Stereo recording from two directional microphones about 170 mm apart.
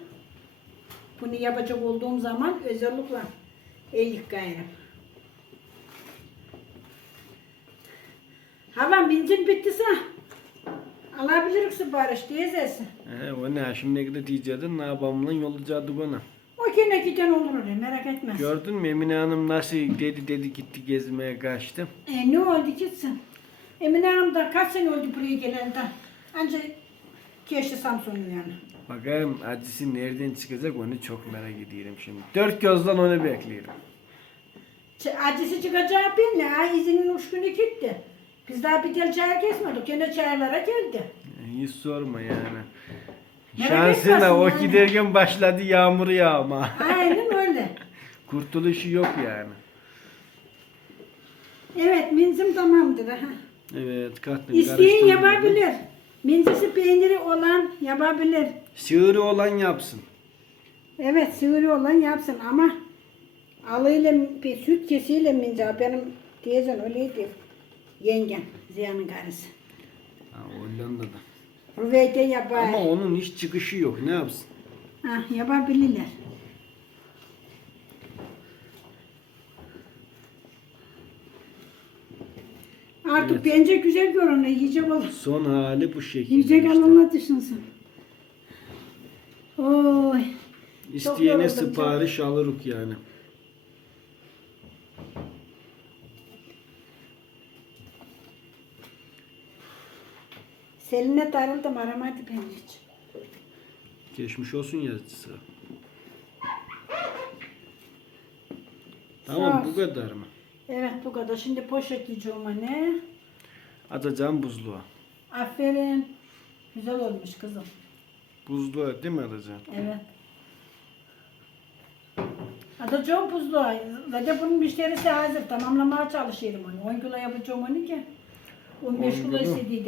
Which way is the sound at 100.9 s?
10° left (ahead or behind).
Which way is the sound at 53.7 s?
Centre (ahead or behind).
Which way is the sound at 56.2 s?
30° left (ahead or behind).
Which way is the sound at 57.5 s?
5° left (ahead or behind).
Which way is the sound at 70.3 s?
Centre (ahead or behind).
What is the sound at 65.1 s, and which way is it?
Speech, 5° left (ahead or behind).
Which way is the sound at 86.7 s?
Centre (ahead or behind).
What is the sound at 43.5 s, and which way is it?
A man's voice, 10° left (ahead or behind).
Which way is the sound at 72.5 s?
10° left (ahead or behind).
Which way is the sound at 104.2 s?
Centre (ahead or behind).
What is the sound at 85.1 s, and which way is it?
Speech, centre (ahead or behind).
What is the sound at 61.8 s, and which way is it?
A man's voice, 15° left (ahead or behind).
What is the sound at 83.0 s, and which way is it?
Speech, 15° left (ahead or behind).